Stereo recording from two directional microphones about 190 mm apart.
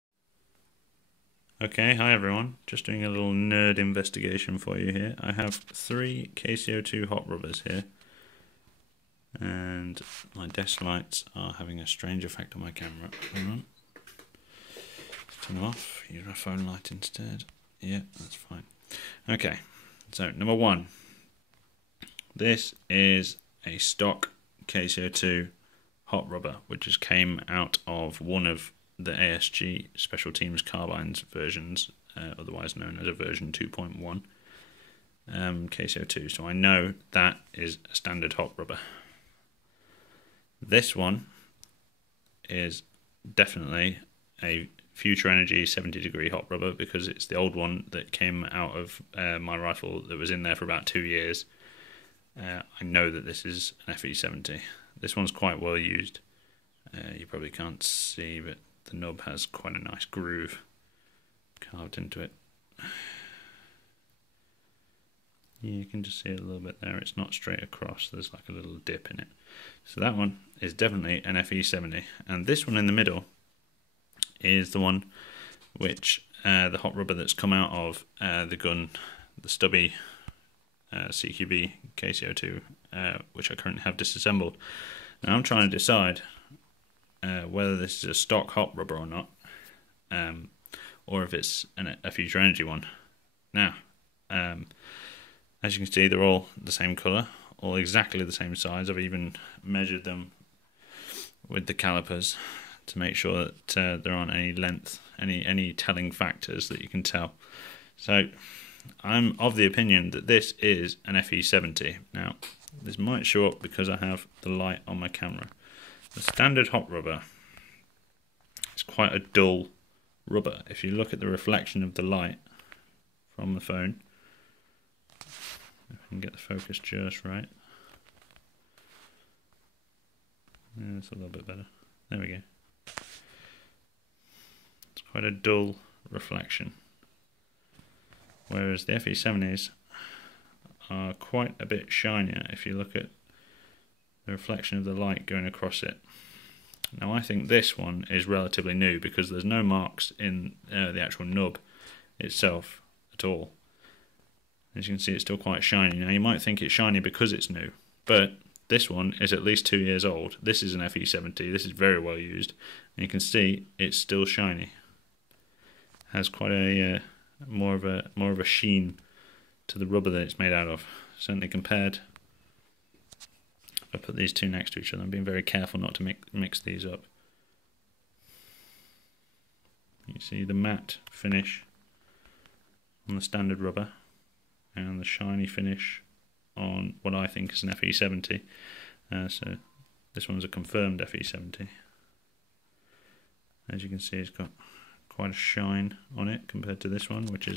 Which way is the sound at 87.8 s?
15° left (ahead or behind).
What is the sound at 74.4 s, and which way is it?
Speech, 15° left (ahead or behind).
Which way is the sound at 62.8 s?
15° left (ahead or behind).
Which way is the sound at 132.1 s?
25° left (ahead or behind).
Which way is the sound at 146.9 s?
15° left (ahead or behind).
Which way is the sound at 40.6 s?
15° left (ahead or behind).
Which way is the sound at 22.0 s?
15° left (ahead or behind).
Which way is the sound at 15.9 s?
10° left (ahead or behind).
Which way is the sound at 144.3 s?
20° left (ahead or behind).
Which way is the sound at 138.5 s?
25° left (ahead or behind).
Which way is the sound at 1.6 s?
10° left (ahead or behind).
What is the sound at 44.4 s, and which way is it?
Speech, 20° left (ahead or behind).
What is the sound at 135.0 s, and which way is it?
Speech, 20° left (ahead or behind).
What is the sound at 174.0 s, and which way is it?
Speech, 20° left (ahead or behind).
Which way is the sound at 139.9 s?
20° left (ahead or behind).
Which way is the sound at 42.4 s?
15° left (ahead or behind).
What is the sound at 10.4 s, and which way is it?
Speech, 40° left (ahead or behind).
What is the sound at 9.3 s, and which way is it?
Speech, 15° left (ahead or behind).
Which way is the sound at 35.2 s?
15° left (ahead or behind).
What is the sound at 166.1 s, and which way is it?
Speech, 15° left (ahead or behind).